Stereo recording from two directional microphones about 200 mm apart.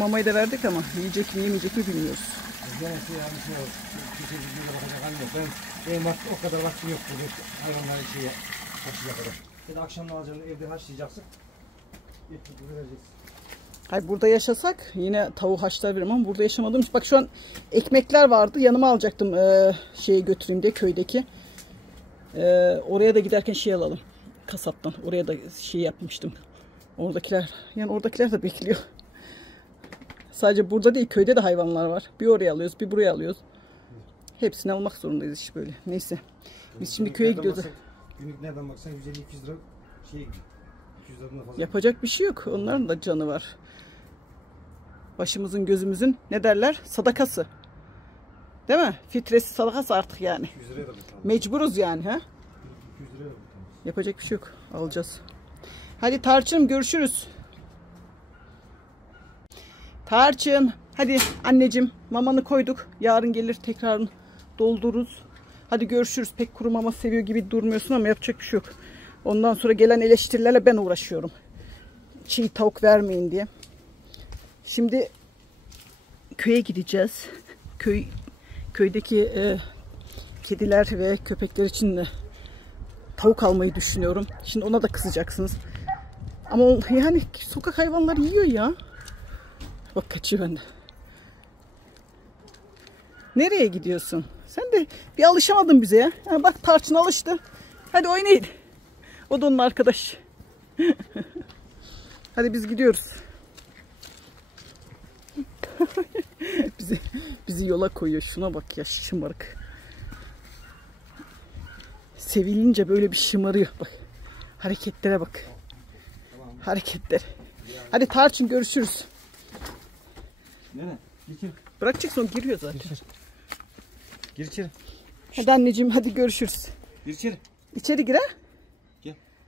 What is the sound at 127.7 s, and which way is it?
Speech, 15° right (ahead or behind).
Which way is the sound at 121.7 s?
15° right (ahead or behind).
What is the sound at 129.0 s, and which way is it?
Speech, 35° right (ahead or behind).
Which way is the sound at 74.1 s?
15° right (ahead or behind).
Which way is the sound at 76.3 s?
5° left (ahead or behind).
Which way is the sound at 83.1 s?
15° right (ahead or behind).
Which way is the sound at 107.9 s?
20° right (ahead or behind).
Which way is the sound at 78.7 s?
10° right (ahead or behind).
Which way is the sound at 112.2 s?
20° right (ahead or behind).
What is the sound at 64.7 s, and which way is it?
Speech, 10° right (ahead or behind).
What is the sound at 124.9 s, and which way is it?
Speech, 30° right (ahead or behind).